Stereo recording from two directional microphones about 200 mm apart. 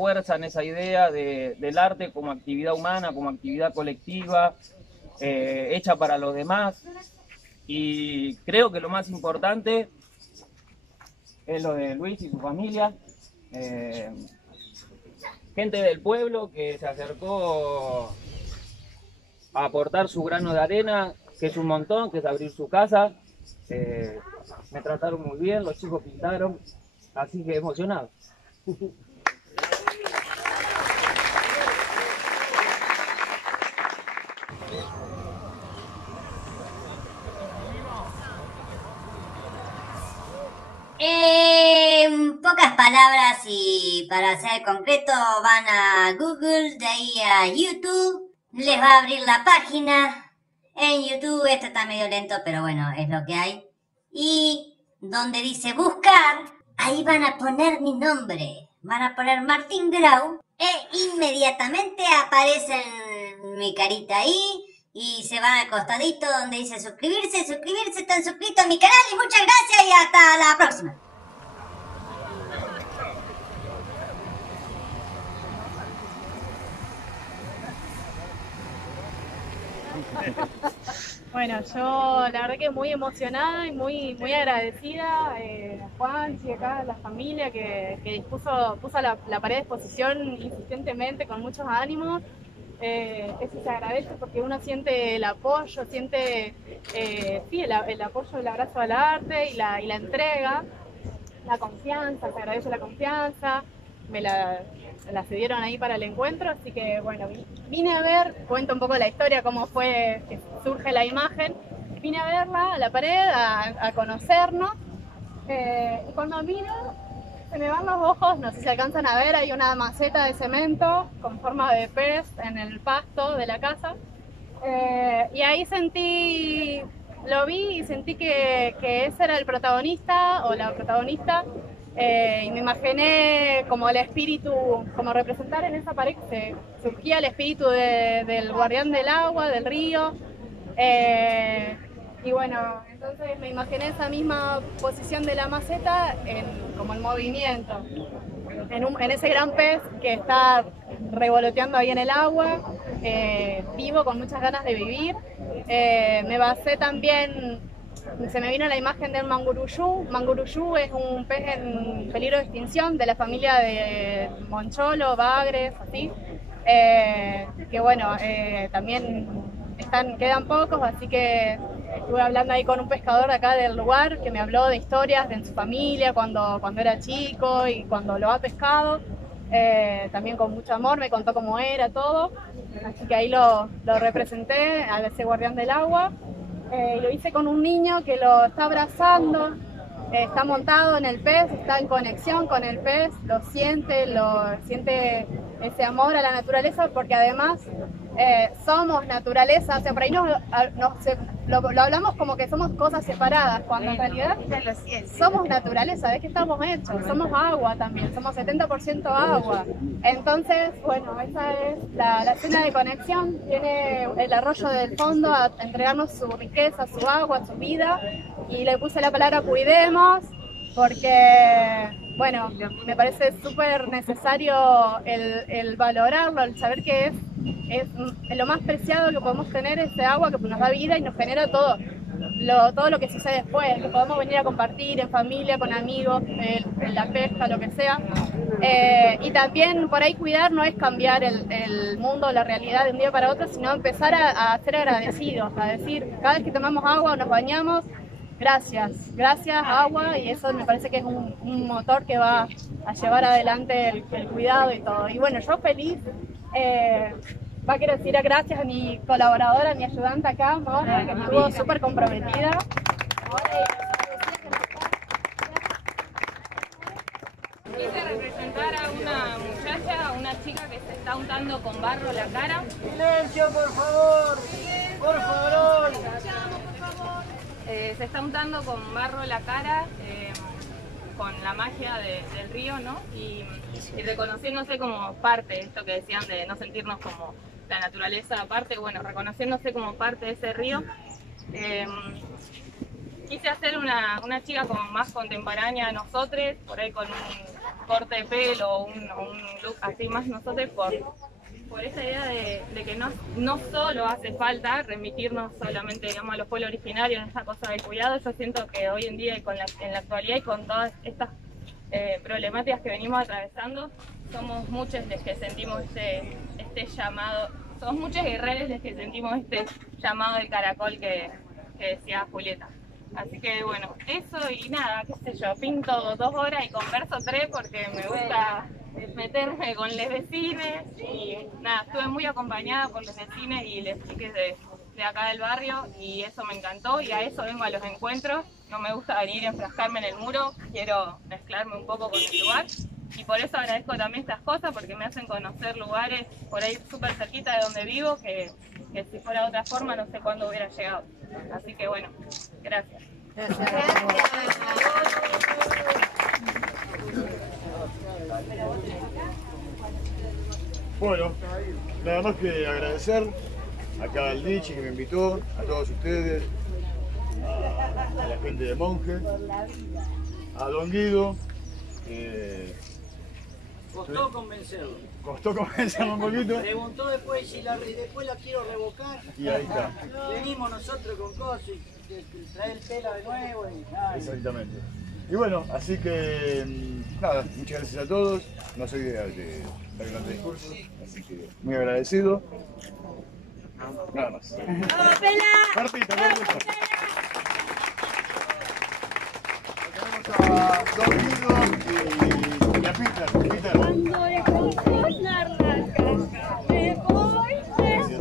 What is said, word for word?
fuerza en esa idea de, del arte como actividad humana, como actividad colectiva, eh, hecha para los demás. Y creo que lo más importante es lo de Luis y su familia. Eh, gente del pueblo que se acercó a aportar su grano de arena, que es un montón, que es abrir su casa. Eh, me trataron muy bien, los chicos pintaron, así que emocionado. En pocas palabras y para ser concreto, van a Google, de ahí a YouTube, les va a abrir la página. En YouTube esto está medio lento, pero bueno, es lo que hay. Y donde dice buscar, ahí van a poner mi nombre. Van a poner Martín Grau e inmediatamente aparece mi carita ahí. Y se van al costadito donde dice suscribirse, suscribirse, están suscritos a mi canal y muchas gracias y hasta la próxima. Bueno, yo la verdad que muy emocionada y muy muy agradecida eh, a Juan y acá a la familia que, que dispuso, puso la, la pared de exposición insistentemente con muchos ánimos. Eh, eso se agradece porque uno siente el apoyo, siente eh, sí, el, el apoyo, el abrazo al arte y la, y la entrega, la confianza, se agradece la confianza, me la, la cedieron ahí para el encuentro, así que bueno, vine a ver, cuento un poco la historia, cómo fue que surge la imagen, vine a verla a la pared, a, a conocernos, eh, y cuando miro se me van los ojos, no sé si alcanzan a ver, hay una maceta de cemento con forma de pez en el pasto de la casa. Eh, y ahí sentí, lo vi y sentí que, que ese era el protagonista o la protagonista. Eh, y me imaginé como el espíritu, como representar en esa pared, se surgía el espíritu de, del guardián del agua, del río. Eh, Y bueno, entonces me imaginé esa misma posición de la maceta en, como el movimiento, en, un, en ese gran pez que está revoloteando ahí en el agua, eh, vivo, con muchas ganas de vivir. Eh, me basé también, se me vino la imagen del manguruyú. Manguruyú es un pez en peligro de extinción de la familia de Moncholo, Bagres, así, eh, que bueno, eh, también están, quedan pocos, así que estuve hablando ahí con un pescador de acá del lugar que me habló de historias de su familia cuando, cuando era chico y cuando lo ha pescado. Eh, también con mucho amor me contó cómo era todo. Así que ahí lo, lo representé a ese guardián del agua. Eh, lo hice con un niño que lo está abrazando. Eh, está montado en el pez, está en conexión con el pez. Lo siente, lo, siente ese amor a la naturaleza porque además Eh, somos naturaleza, o sea, por ahí nos, nos, lo, lo hablamos como que somos cosas separadas, cuando en realidad somos naturaleza, ¿de qué estamos hechos? Somos agua también, somos setenta por ciento agua. Entonces, bueno, esa es la, la escena de conexión, tiene el arroyo del fondo a entregarnos su riqueza, su agua, su vida. Y le puse la palabra cuidemos porque, bueno, me parece súper necesario el, el valorarlo, el saber que es, es lo más preciado que podemos tener, ese agua que nos da vida y nos genera todo. Lo, todo lo que sucede después, que podemos venir a compartir en familia, con amigos, en, en la pesca, lo que sea. Eh, y también por ahí cuidar no es cambiar el, el mundo, la realidad de un día para otro, sino empezar a, a ser agradecidos, a decir, cada vez que tomamos agua o nos bañamos, gracias, gracias agua, y eso me parece que es un, un motor que va a llevar adelante el, el cuidado y todo. Y bueno, yo feliz. Eh, Va a quiero decir gracias a mi colaboradora, a mi ayudante acá, More, que estuvo súper comprometida. Quise representar a una muchacha, a una chica que se está untando con barro la cara. ¡Silencio, por favor! ¡Por favor! Eh, se está untando con barro la cara, eh, con la magia de, del río, ¿no? Y, y reconociéndose como parte, esto que decían de no sentirnos como la naturaleza aparte, bueno, reconociéndose como parte de ese río. Eh, quise hacer una, una chica como más contemporánea a nosotros, por ahí con un corte de pelo o un, un look así más nosotros, por, por esa idea de, de que no, no solo hace falta remitirnos solamente, digamos, a los pueblos originarios en esa cosa de cuidado. Yo siento que hoy en día y con la, en la actualidad y con todas estas eh, problemáticas que venimos atravesando, somos muchos los que sentimos este, este llamado, somos muchos guerreros los que sentimos este llamado del caracol que, que decía Julieta. Así que bueno, eso y nada, qué sé yo, pinto dos horas y converso tres porque me gusta meterme con los vecinos y nada, estuve muy acompañada por los vecinos y les chiques de, de acá del barrio y eso me encantó y a eso vengo a los encuentros. No me gusta venir a enfrascarme en el muro, quiero mezclarme un poco con el lugar. Y por eso agradezco también estas cosas, porque me hacen conocer lugares por ahí súper cerquita de donde vivo, que, que si fuera de otra forma no sé cuándo hubiera llegado. Así que bueno, gracias. Gracias. Bueno, nada más que agradecer acá al Lichi que me invitó, a todos ustedes, a, a la gente de Monje, a Don Guido. Eh, Costó convencerlo. Costó convencerlo un poquito. Preguntó después si la, después la quiero revocar. Y ahí está. Venimos nosotros con cosas y, y, y traer tela de nuevo. Y, nada. Exactamente. Y bueno, así que nada, muchas gracias a todos. No soy de, de dar grandes discursos, así que muy agradecido. Nada más. ¡Vamos, Pela! Martita, Martita. Tenemos a Don Guido y a Peter. Peter. Cuando le contó la raca, me voy.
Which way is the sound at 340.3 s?
5° right (ahead or behind).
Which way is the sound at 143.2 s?
5° right (ahead or behind).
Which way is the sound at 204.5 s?
15° left (ahead or behind).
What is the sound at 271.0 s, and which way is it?
Speech, 5° right (ahead or behind).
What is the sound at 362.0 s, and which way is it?
Speech, centre (ahead or behind).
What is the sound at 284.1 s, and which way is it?
Speech, 10° right (ahead or behind).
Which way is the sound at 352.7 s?
10° right (ahead or behind).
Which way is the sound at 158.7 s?
5° right (ahead or behind).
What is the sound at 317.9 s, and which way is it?
A woman's voice, 5° right (ahead or behind).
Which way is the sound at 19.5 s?
5° right (ahead or behind).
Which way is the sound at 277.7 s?
10° right (ahead or behind).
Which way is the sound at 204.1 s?
10° right (ahead or behind).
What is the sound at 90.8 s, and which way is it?
A woman's voice, 5° right (ahead or behind).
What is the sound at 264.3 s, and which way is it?
Applause, 40° right (ahead or behind).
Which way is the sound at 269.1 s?
Centre (ahead or behind).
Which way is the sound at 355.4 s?
50° left (ahead or behind).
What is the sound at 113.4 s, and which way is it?
A woman's voice, 5° right (ahead or behind).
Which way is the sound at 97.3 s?
5° right (ahead or behind).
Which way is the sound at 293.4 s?
5° left (ahead or behind).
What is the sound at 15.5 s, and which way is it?
A man's voice, 10° left (ahead or behind).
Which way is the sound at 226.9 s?
10° right (ahead or behind).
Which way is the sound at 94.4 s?
5° right (ahead or behind).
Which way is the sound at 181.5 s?
5° left (ahead or behind).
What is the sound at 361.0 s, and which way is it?
Speech, 10° left (ahead or behind).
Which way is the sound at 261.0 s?
10° left (ahead or behind).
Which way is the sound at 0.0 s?
Centre (ahead or behind).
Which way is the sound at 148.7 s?
10° right (ahead or behind).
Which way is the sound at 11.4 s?
10° left (ahead or behind).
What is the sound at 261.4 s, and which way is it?
Speech, 10° right (ahead or behind).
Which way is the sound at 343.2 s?
5° right (ahead or behind).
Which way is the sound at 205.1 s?
15° right (ahead or behind).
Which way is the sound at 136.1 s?
5° right (ahead or behind).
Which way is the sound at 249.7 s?
10° right (ahead or behind).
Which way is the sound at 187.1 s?
10° right (ahead or behind).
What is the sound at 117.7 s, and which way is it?
A woman's voice, 5° right (ahead or behind).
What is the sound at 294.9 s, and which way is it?
Speech, centre (ahead or behind).